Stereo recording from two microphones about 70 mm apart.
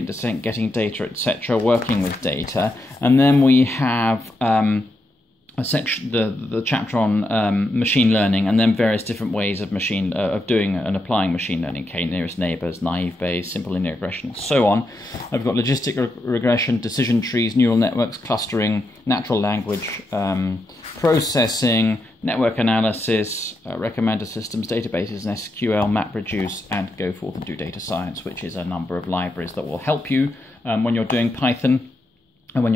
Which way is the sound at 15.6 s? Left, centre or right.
Left.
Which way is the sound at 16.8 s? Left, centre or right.
Left.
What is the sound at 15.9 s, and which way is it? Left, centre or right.
Speech, left.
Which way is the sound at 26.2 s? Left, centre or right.
Left.